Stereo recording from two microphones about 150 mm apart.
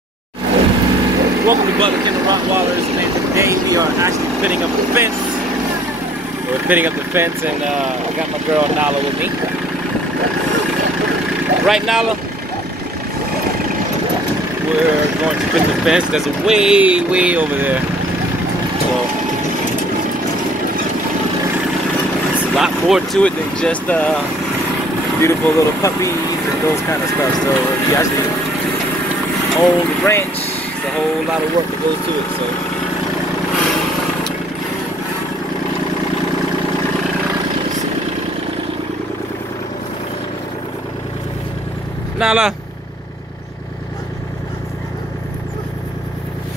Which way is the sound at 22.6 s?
5° right (ahead or behind).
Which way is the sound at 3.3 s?
20° right (ahead or behind).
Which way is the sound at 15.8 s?
5° right (ahead or behind).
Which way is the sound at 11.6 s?
5° right (ahead or behind).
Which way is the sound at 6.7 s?
10° right (ahead or behind).